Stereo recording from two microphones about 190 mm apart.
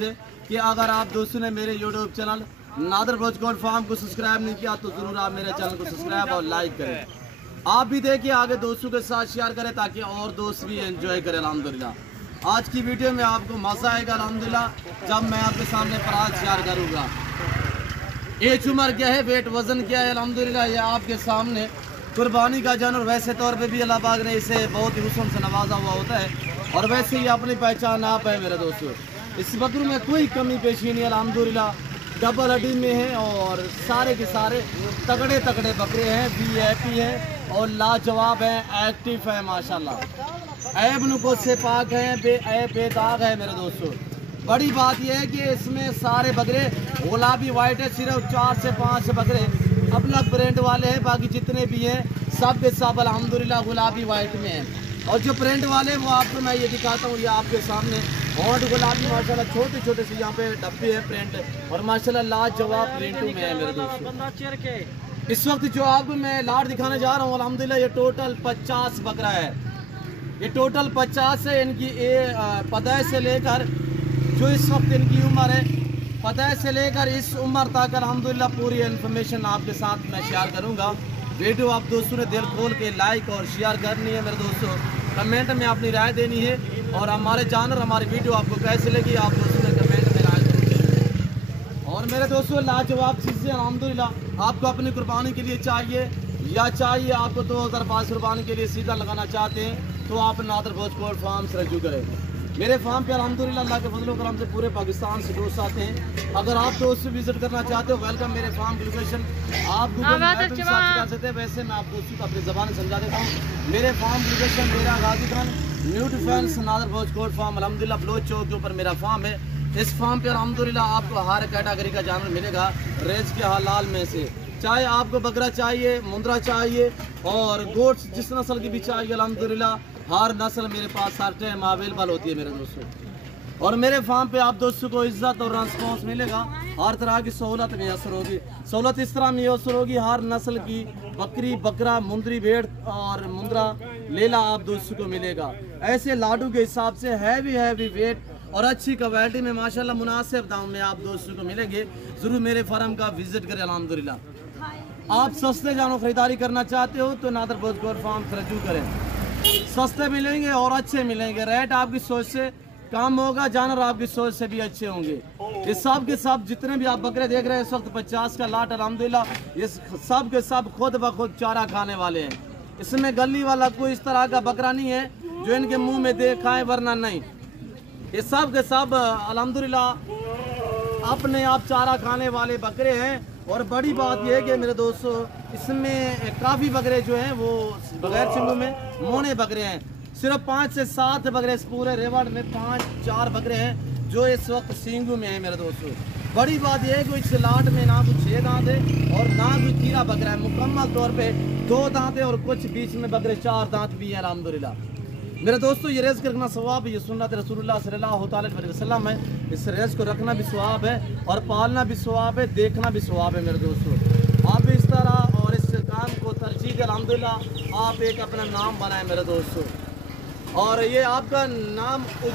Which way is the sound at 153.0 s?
50° right (ahead or behind).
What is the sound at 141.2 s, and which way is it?
Speech, 30° right (ahead or behind).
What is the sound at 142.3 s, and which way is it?
Speech, 10° right (ahead or behind).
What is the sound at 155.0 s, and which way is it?
Speech, 35° right (ahead or behind).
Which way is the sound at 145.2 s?
5° right (ahead or behind).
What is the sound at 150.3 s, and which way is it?
A man's voice, 45° right (ahead or behind).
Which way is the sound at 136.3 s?
30° right (ahead or behind).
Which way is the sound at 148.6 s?
45° right (ahead or behind).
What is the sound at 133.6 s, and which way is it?
Speech, 10° right (ahead or behind).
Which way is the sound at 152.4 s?
65° right (ahead or behind).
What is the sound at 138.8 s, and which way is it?
Speech, 20° right (ahead or behind).